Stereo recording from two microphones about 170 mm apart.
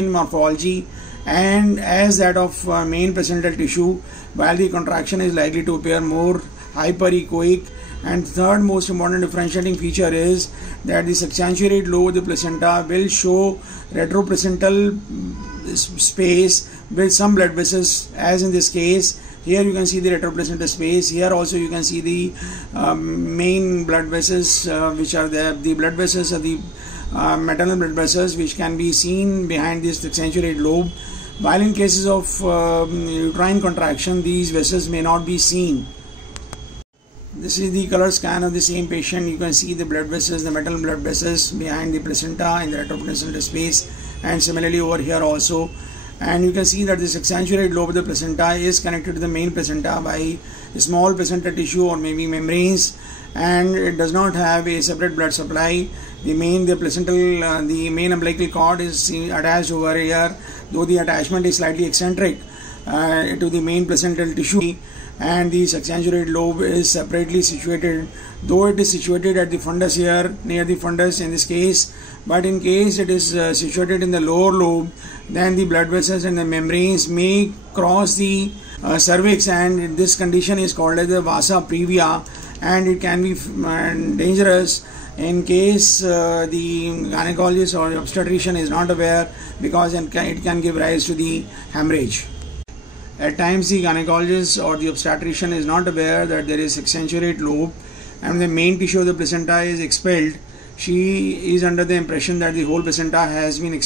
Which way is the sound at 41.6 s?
55° left (ahead or behind).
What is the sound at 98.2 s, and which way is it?
Mantra, 55° left (ahead or behind).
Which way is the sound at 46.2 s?
55° left (ahead or behind).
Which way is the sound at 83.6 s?
60° left (ahead or behind).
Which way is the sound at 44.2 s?
55° left (ahead or behind).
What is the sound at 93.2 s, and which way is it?
Mantra, 55° left (ahead or behind).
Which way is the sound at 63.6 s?
60° left (ahead or behind).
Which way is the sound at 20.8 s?
60° left (ahead or behind).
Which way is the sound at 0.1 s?
60° left (ahead or behind).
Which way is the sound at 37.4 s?
55° left (ahead or behind).